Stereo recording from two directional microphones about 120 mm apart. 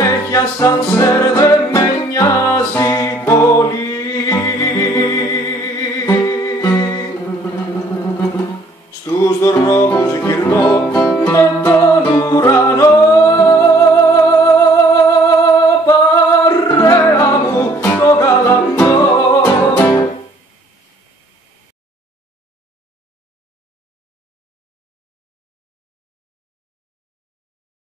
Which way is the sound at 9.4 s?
25° left (ahead or behind).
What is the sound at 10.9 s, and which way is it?
Music, 5° left (ahead or behind).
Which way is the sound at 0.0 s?
25° left (ahead or behind).